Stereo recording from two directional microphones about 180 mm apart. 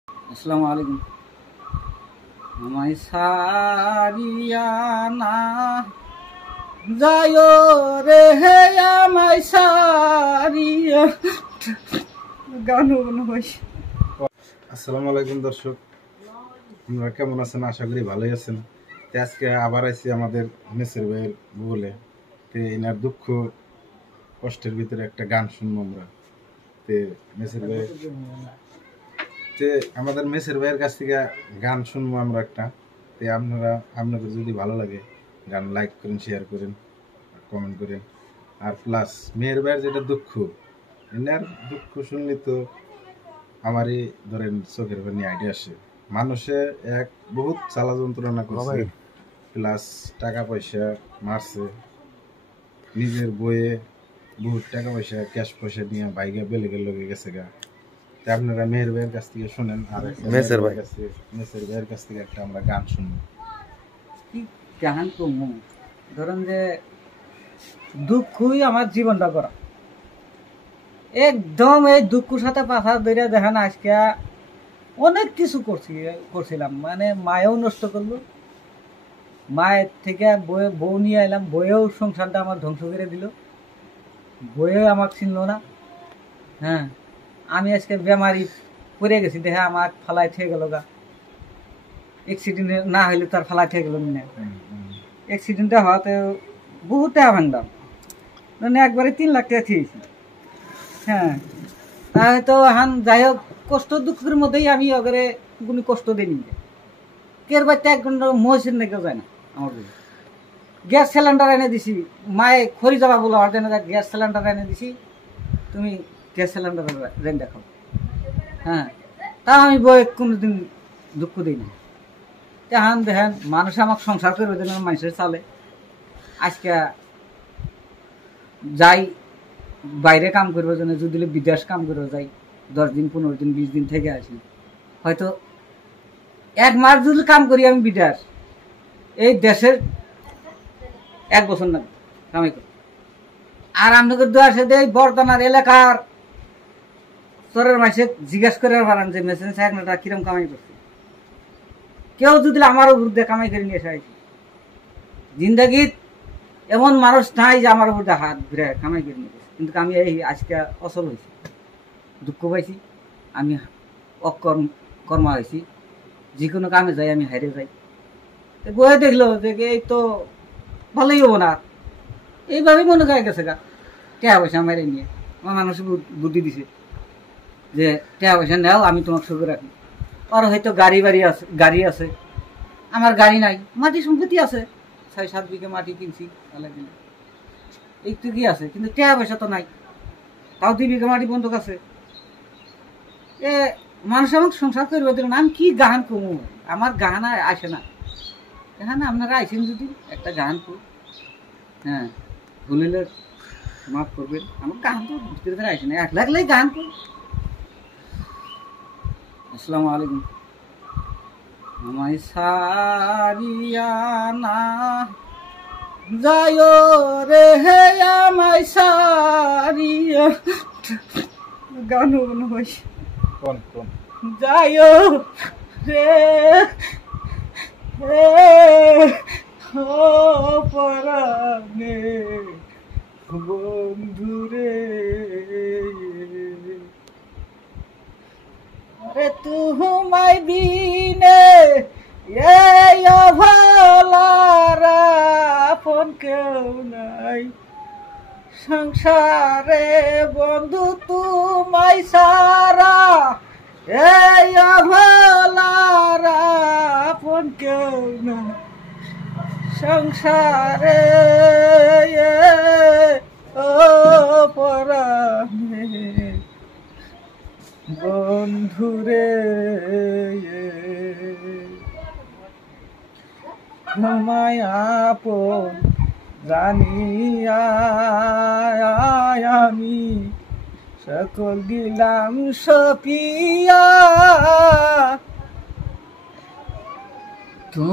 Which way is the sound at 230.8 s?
20° right (ahead or behind).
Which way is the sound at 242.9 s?
20° right (ahead or behind).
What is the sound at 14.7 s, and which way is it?
Female singing, 25° right (ahead or behind).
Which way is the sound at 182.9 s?
20° right (ahead or behind).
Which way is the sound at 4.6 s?
20° right (ahead or behind).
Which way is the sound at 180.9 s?
20° right (ahead or behind).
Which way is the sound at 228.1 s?
20° right (ahead or behind).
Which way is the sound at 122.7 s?
25° right (ahead or behind).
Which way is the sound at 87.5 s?
15° right (ahead or behind).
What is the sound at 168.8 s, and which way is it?
Speech, 25° right (ahead or behind).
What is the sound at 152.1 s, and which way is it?
A man's voice, 15° right (ahead or behind).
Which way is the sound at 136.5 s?
20° right (ahead or behind).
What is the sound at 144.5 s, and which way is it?
A man's voice, 20° right (ahead or behind).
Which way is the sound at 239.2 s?
25° right (ahead or behind).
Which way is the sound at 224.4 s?
20° right (ahead or behind).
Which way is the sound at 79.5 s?
20° right (ahead or behind).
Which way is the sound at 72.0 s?
20° right (ahead or behind).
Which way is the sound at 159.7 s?
15° right (ahead or behind).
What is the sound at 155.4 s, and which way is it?
A man's voice, 20° right (ahead or behind).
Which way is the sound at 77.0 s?
20° right (ahead or behind).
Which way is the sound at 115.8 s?
15° right (ahead or behind).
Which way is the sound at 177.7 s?
20° right (ahead or behind).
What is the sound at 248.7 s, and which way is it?
Male singing, 20° right (ahead or behind).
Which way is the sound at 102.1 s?
20° right (ahead or behind).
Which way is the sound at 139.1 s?
20° right (ahead or behind).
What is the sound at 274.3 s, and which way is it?
Male singing, 20° right (ahead or behind).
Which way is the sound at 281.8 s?
20° right (ahead or behind).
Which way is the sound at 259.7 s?
20° right (ahead or behind).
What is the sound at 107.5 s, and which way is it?
Speech, 20° right (ahead or behind).